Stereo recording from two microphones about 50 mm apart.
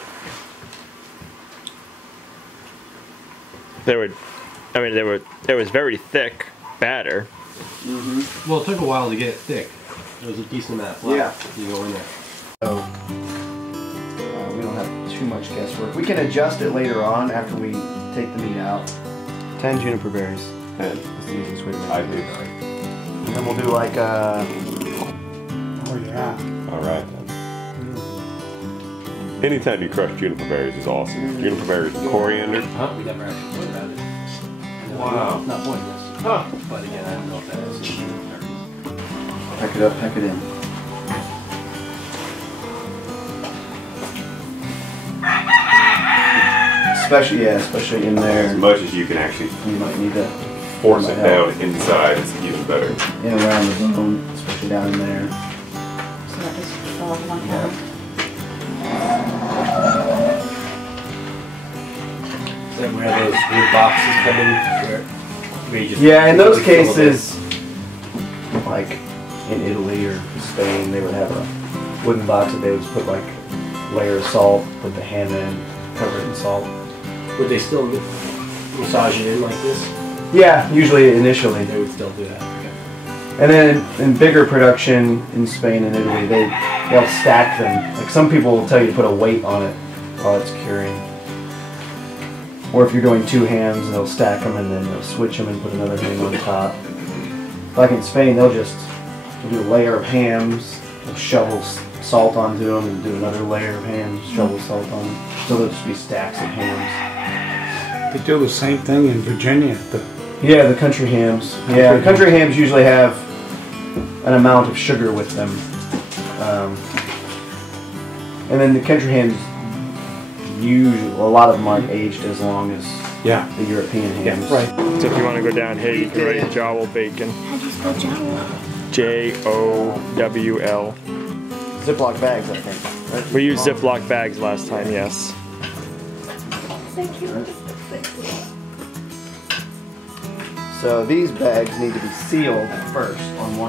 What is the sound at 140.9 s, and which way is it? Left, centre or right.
Speech, left.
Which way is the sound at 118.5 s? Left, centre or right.
Centre.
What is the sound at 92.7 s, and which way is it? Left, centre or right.
Speech, centre.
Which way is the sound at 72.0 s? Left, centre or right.
Centre.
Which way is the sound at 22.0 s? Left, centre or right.
Centre.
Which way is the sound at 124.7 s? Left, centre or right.
Centre.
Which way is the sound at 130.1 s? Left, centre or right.
Right.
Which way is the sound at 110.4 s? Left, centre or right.
Centre.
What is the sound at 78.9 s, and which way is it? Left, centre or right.
Speech, right.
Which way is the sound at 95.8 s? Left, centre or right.
Centre.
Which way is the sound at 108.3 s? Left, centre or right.
Right.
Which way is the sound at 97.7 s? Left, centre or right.
Centre.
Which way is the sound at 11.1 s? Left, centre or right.
Centre.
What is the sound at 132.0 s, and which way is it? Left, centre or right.
Speech, left.